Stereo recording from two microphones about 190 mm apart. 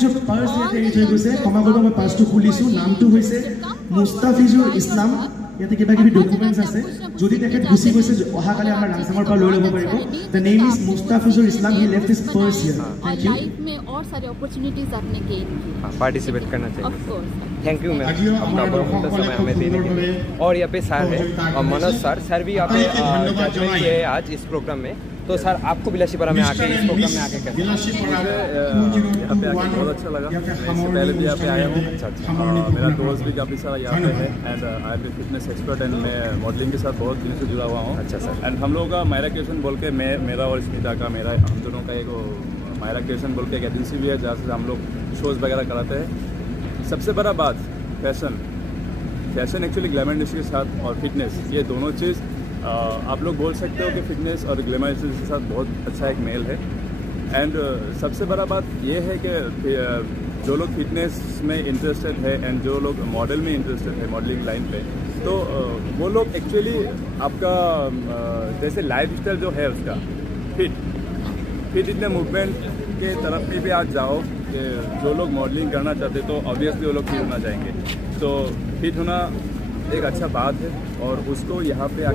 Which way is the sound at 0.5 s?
20° right (ahead or behind).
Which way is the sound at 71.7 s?
15° right (ahead or behind).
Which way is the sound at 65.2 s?
20° right (ahead or behind).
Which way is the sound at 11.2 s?
20° right (ahead or behind).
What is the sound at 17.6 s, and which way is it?
A man's voice, centre (ahead or behind).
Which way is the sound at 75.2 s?
20° right (ahead or behind).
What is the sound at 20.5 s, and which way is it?
A man's voice, centre (ahead or behind).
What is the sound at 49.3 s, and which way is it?
Speech, 15° right (ahead or behind).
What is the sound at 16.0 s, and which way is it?
Speech, centre (ahead or behind).